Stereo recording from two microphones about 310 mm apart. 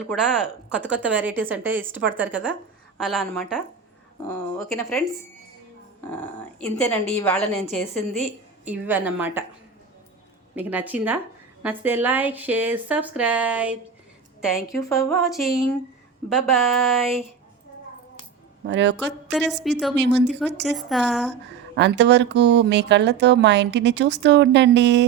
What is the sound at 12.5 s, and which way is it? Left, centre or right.
Speech, centre.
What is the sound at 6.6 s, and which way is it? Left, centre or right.
A woman's voice, centre.